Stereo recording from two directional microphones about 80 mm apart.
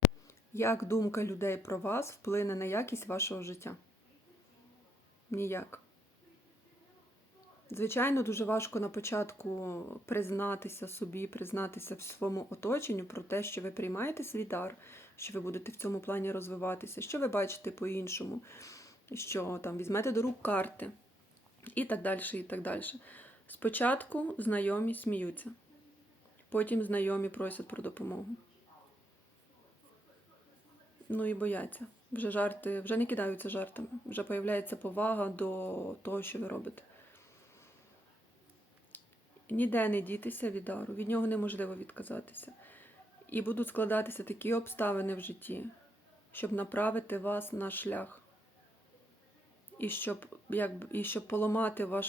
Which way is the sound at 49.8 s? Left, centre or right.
Left.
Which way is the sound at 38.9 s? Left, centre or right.
Left.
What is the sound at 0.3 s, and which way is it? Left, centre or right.
Speech, left.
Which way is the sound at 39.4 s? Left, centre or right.
Left.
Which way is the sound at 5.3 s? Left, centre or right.
Left.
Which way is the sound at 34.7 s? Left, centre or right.
Left.